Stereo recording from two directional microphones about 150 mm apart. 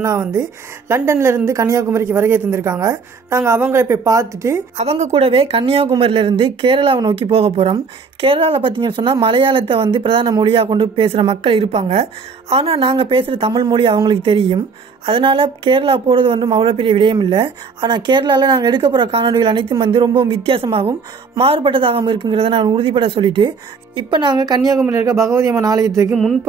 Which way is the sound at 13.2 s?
40° right (ahead or behind).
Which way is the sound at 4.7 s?
45° right (ahead or behind).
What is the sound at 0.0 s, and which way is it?
A woman's voice, 20° right (ahead or behind).